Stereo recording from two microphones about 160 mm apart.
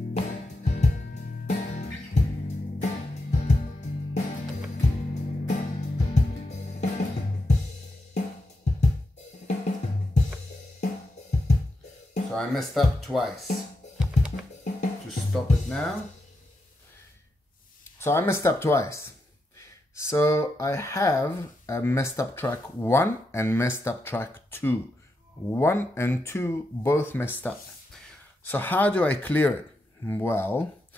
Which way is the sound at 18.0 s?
15° left (ahead or behind).